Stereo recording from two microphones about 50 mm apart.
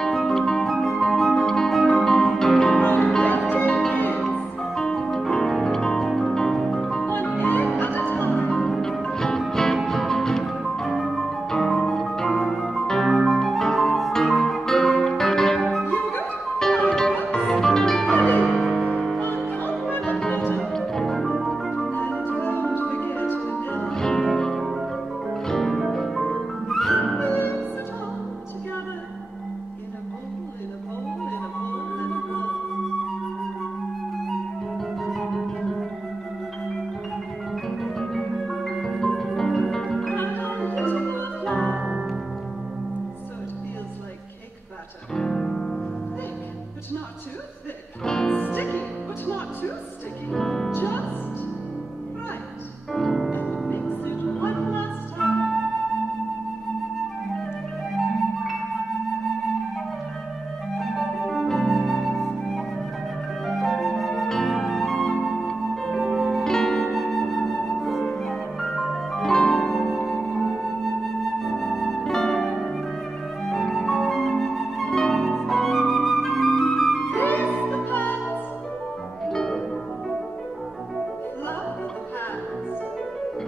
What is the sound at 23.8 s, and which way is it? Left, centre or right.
Music, centre.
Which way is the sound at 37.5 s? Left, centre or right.
Centre.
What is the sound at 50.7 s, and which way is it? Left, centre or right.
Music, left.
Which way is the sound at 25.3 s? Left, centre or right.
Centre.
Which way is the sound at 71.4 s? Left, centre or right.
Centre.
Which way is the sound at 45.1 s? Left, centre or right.
Centre.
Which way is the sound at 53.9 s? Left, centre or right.
Left.